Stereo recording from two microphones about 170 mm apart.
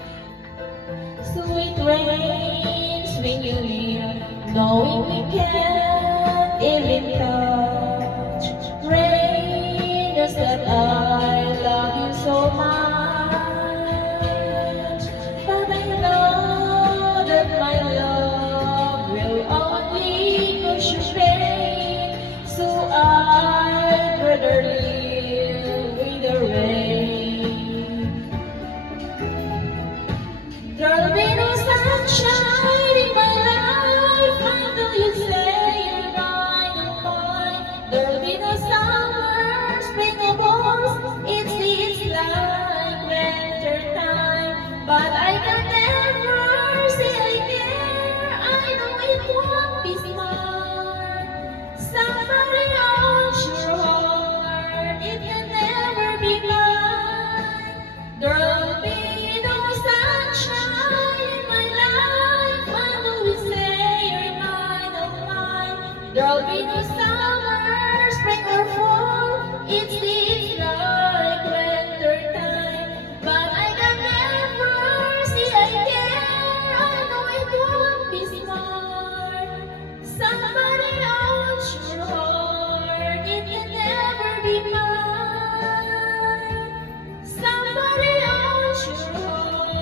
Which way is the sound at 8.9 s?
15° right (ahead or behind).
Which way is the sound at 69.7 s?
15° right (ahead or behind).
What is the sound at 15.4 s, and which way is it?
Music, 15° right (ahead or behind).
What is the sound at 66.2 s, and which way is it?
Music, 15° right (ahead or behind).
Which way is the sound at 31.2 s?
15° right (ahead or behind).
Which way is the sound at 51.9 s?
15° right (ahead or behind).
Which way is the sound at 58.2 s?
15° right (ahead or behind).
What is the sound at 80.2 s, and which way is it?
Music, 15° right (ahead or behind).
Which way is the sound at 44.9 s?
15° right (ahead or behind).